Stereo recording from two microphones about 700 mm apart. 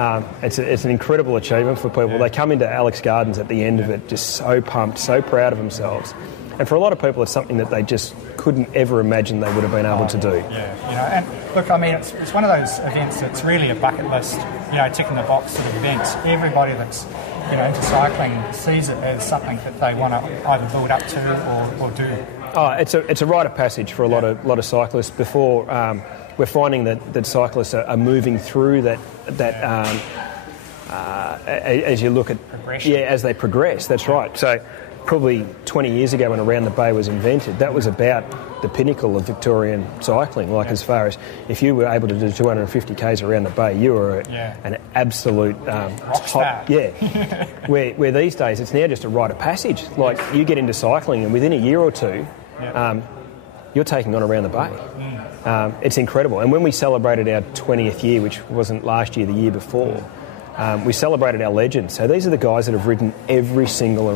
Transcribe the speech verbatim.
Uh, it's, a, it's an incredible achievement for people. They come into Alex Gardens at the end of it just so pumped, so proud of themselves. And for a lot of people, it's something that they just couldn't ever imagine they would have been able oh, to do. Yeah, you know, and look, I mean, it's, it's one of those events that's really a bucket list, you know, ticking the box sort of event. Everybody that's, you know, into cycling sees it as something that they want to either build up to or, or do. Oh, it's a it's a rite of passage for a yeah. lot of lot of cyclists. Before um, we're finding that, that cyclists are, are moving through that that. Yeah. Um, uh, as you look at progression. Yeah, as they progress. That's right. So. Probably twenty years ago when Around the Bay was invented, that was about the pinnacle of Victorian cycling. Like yeah. as far as if you were able to do two hundred fifty kays around the Bay, you were a, yeah. an absolute um, top. Yeah. where where these days it's now just a rite of passage. Like yes. you get into cycling and within a year or two, yep. um, you're taking on Around the Bay. Mm. Um, it's incredible. And when we celebrated our twentieth year, which wasn't last year, the year before, um, we celebrated our legends. So these are the guys that have ridden every single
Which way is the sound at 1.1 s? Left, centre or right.
Left.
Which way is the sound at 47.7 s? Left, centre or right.
Left.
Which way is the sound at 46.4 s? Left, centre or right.
Right.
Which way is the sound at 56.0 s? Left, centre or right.
Left.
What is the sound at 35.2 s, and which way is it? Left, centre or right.
Speech, left.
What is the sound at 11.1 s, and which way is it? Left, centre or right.
A man's voice, right.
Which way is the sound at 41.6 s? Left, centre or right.
Left.